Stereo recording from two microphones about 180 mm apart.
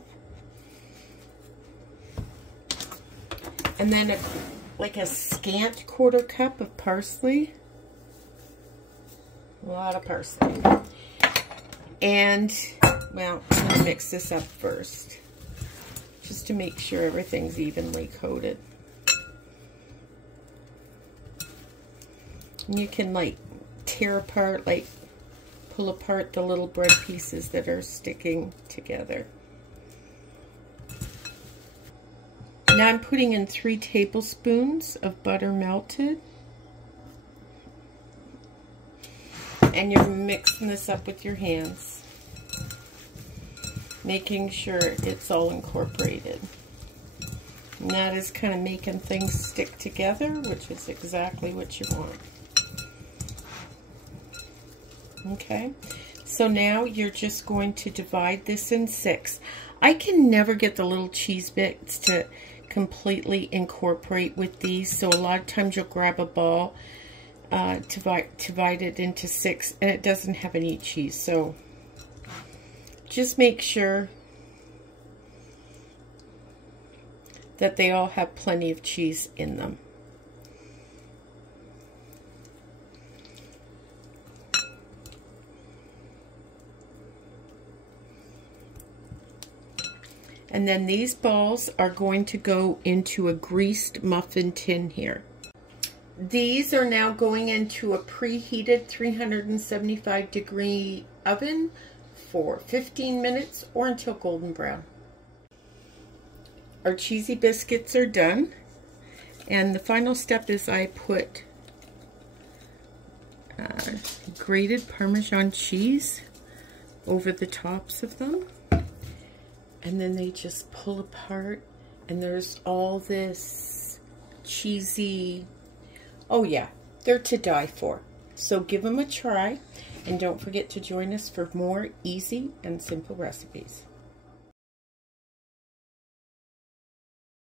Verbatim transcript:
And then a, like a scant quarter cup of parsley. A lot of parsley. And, well, I'm going to mix this up first, just to make sure everything's evenly coated. And you can, like, tear apart, like, pull apart the little bread pieces that are sticking together. Now I'm putting in three tablespoons of butter melted. And you're mixing this up with your hands, making sure it's all incorporated. And that is kind of making things stick together, which is exactly what you want. Okay, so now you're just going to divide this in six. I can never get the little cheese bits to completely incorporate with these, so a lot of times you'll grab a ball, uh, divide, divide it into six, and it doesn't have any cheese. So just make sure that they all have plenty of cheese in them. And then these balls are going to go into a greased muffin tin here. These are now going into a preheated three hundred seventy-five degree oven for fifteen minutes or until golden brown. Our cheesy biscuits are done. And the final step is I put uh, grated Parmesan cheese over the tops of them. And then they just pull apart, and there's all this cheesy, oh yeah, they're to die for. So give them a try, and don't forget to join us for more easy and simple recipes.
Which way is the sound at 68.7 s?
55° right (ahead or behind).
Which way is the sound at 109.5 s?
65° right (ahead or behind).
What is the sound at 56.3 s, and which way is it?
A woman's voice, 55° right (ahead or behind).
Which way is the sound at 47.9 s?
55° right (ahead or behind).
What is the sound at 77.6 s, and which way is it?
Speech, 55° right (ahead or behind).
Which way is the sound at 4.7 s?
45° right (ahead or behind).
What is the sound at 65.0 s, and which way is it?
Cutlery, 55° right (ahead or behind).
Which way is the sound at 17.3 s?
55° right (ahead or behind).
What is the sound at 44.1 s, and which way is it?
Speech, 55° right (ahead or behind).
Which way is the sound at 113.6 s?
60° right (ahead or behind).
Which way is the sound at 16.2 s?
55° right (ahead or behind).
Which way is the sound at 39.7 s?
55° right (ahead or behind).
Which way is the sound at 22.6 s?
60° right (ahead or behind).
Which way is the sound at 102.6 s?
50° right (ahead or behind).